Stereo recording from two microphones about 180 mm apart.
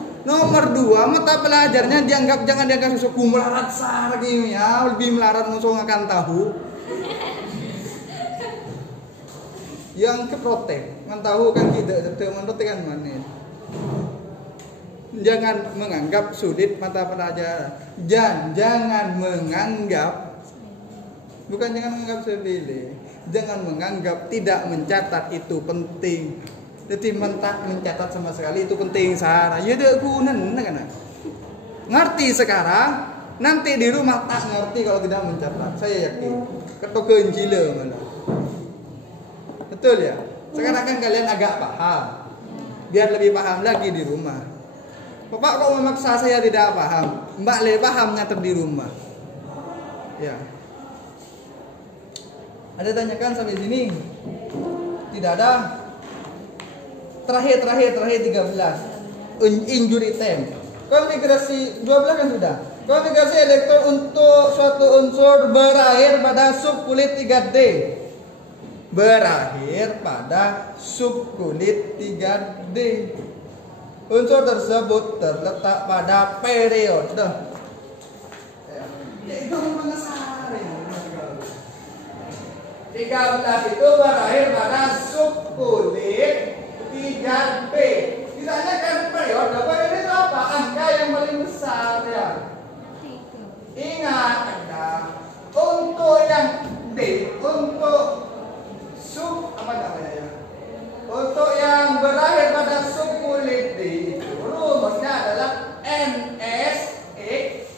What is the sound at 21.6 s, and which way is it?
A man's voice, 65° left (ahead or behind).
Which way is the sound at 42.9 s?
65° left (ahead or behind).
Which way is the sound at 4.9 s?
65° left (ahead or behind).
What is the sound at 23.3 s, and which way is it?
A man's voice, 65° left (ahead or behind).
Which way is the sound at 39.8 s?
65° left (ahead or behind).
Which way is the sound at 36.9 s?
65° left (ahead or behind).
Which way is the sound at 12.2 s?
65° left (ahead or behind).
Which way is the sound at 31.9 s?
65° left (ahead or behind).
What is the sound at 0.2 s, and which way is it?
A man's voice, 60° left (ahead or behind).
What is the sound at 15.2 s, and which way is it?
A man's voice, 60° left (ahead or behind).